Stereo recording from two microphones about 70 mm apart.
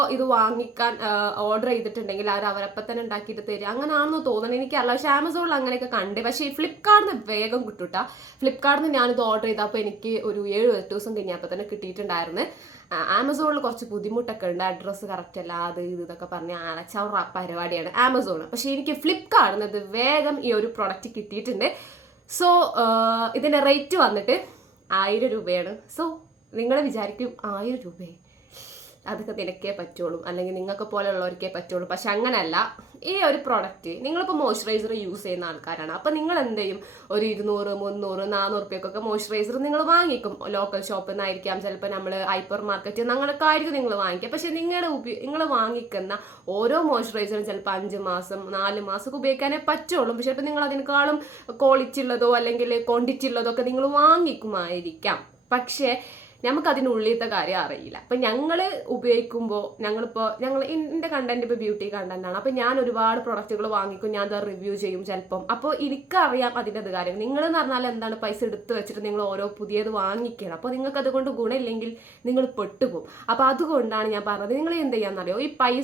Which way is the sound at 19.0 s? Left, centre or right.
Right.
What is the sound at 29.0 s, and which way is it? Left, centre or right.
A woman's voice, right.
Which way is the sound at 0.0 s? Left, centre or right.
Right.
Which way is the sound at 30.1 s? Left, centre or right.
Right.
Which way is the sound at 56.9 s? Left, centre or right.
Right.